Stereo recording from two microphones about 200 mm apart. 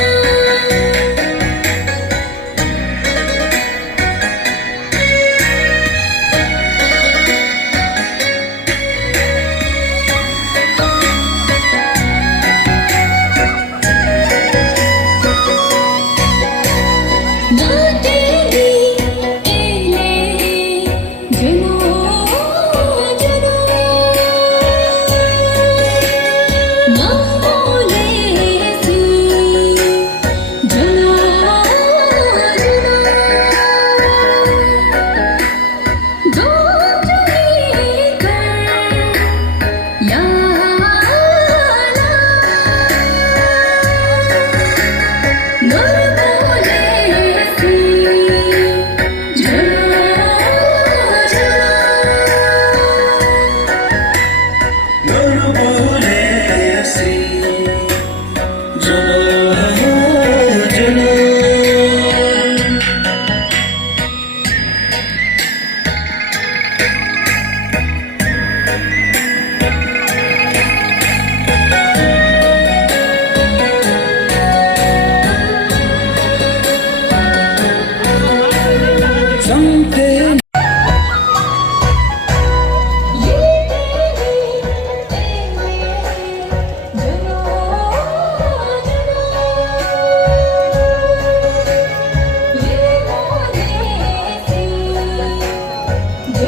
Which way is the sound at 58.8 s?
65° left (ahead or behind).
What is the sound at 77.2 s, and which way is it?
Music, 60° left (ahead or behind).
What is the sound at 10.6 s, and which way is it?
Music, 60° left (ahead or behind).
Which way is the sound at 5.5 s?
55° left (ahead or behind).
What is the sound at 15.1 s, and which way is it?
Music, 90° left.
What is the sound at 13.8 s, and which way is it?
Music, 90° left.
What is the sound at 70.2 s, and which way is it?
Music, 60° left (ahead or behind).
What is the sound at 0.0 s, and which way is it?
Music, 65° left (ahead or behind).